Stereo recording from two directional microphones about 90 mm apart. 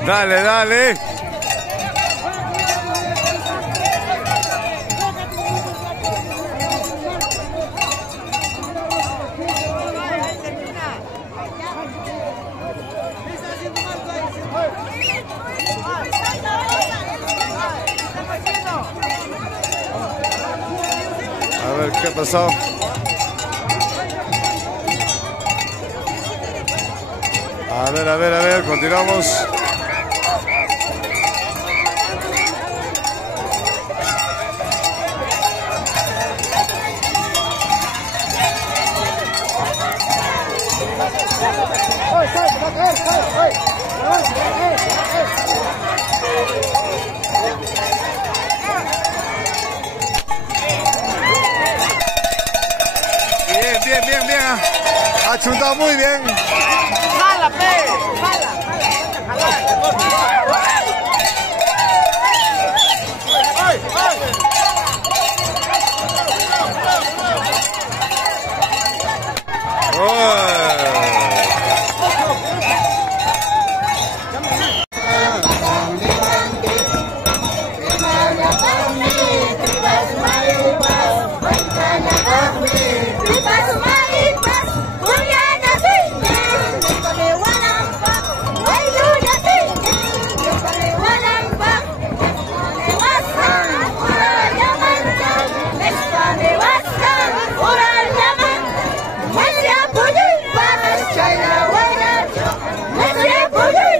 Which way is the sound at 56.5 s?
Centre (ahead or behind).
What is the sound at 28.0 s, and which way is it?
Cowbell, 20° right (ahead or behind).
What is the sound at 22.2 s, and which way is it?
Cowbell, 25° right (ahead or behind).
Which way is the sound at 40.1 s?
25° right (ahead or behind).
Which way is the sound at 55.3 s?
40° right (ahead or behind).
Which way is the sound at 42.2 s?
40° right (ahead or behind).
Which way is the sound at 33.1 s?
45° right (ahead or behind).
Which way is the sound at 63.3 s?
Centre (ahead or behind).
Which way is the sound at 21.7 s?
15° right (ahead or behind).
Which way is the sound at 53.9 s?
15° right (ahead or behind).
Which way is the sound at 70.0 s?
20° right (ahead or behind).